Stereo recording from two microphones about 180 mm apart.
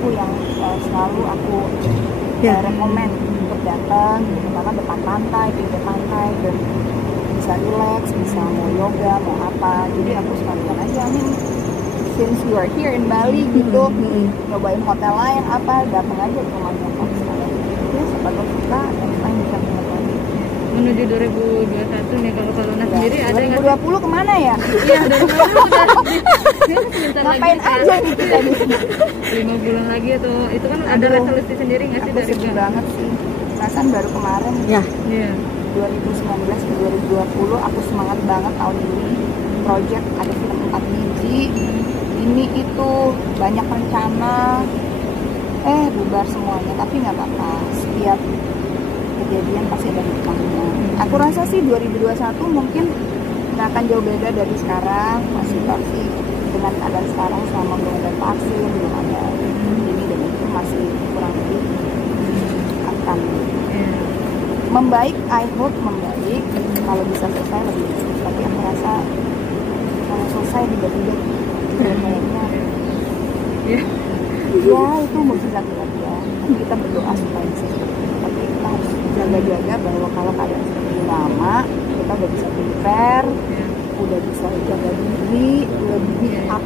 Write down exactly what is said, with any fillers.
yang uh, selalu aku ya. uh, rekomen untuk datang, karena depan pantai, pinggir pantai, dan bisa relax, bisa mau yoga, mau apa. Jadi aku sekalian aja nih, since you are here in Bali hmm. gitu, hmm. nyobain hotel lain apa, datang aja ke rumahnya Pak sekalian. Ya, sebagai kita yang lain bisa menikmati. Menuju dua ribu dua puluh satu nih, kalau kalau Luna sendiri ada nggak? dua ribu dua puluh kemana ya? Iya, dua ribu dua puluh udah ngapain aja nih kita nih? lima bulan lagi atau itu kan ada resolusi sendiri nggak sih dari bulan? Banget sih, perasaan baru kemarin ya. Iya. dua ribu sembilan belas ke dua ribu dua puluh aku semangat banget tahun ini. Project ada film empat biji, ini itu banyak rencana, eh bubar semuanya, tapi nggak apa-apa. Setiap kejadian pasti ada hikmahnya. Aku rasa sih dua ribu dua puluh satu mungkin nggak akan jauh beda dari sekarang, masih pasti dengan keadaan sekarang selama belum ada vaksin, belum ada ini dan itu masih kurang lebih akan yeah. membaik. I hope membaik, kalau bisa selesai lebih baik. Tapi aku rasa kalau selesai tiba-tiba kayaknya yeah. ya itu mukjizat ya. Kita berdoa supaya sih, tapi kita harus jaga-jaga bahwa kalau keadaan seperti lama kita udah bisa prepare, yeah. udah bisa jaga diri, lebih up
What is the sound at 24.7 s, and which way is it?
Speech, 15° left (ahead or behind).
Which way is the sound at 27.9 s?
15° left (ahead or behind).